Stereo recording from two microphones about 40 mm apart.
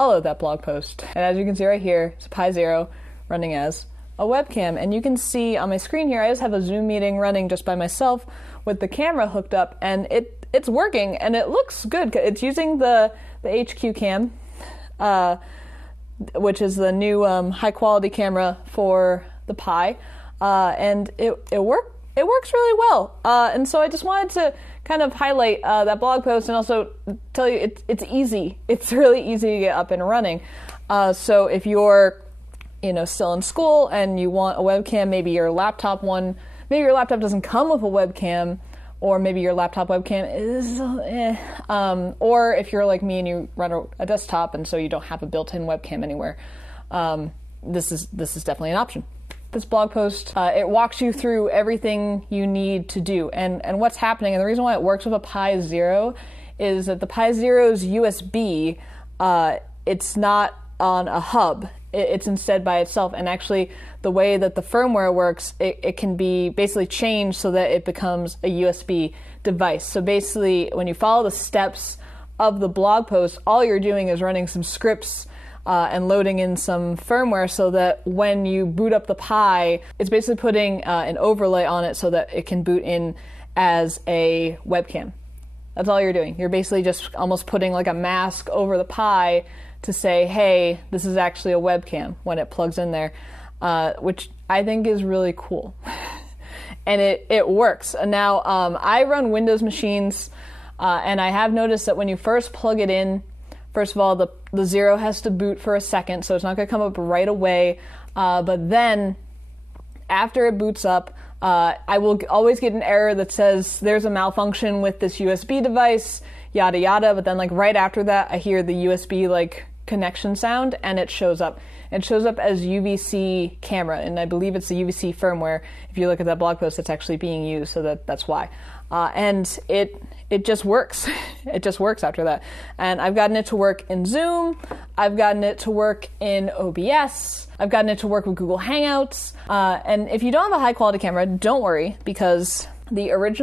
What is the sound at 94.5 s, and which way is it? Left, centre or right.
Speech, right.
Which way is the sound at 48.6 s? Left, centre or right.
Centre.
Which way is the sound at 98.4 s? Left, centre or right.
Centre.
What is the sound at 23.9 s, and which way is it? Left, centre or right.
A woman's voice, right.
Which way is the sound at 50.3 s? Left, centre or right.
Right.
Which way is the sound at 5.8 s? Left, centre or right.
Right.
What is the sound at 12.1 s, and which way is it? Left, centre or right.
Speech, right.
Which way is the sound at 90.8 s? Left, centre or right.
Right.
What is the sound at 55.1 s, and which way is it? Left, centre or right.
A woman's voice, right.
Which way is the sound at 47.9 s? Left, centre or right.
Right.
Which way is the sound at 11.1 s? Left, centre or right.
Right.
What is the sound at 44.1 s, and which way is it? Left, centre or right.
Speech, right.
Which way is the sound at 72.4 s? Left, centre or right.
Right.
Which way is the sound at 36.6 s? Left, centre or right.
Right.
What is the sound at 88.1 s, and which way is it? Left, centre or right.
Speech, right.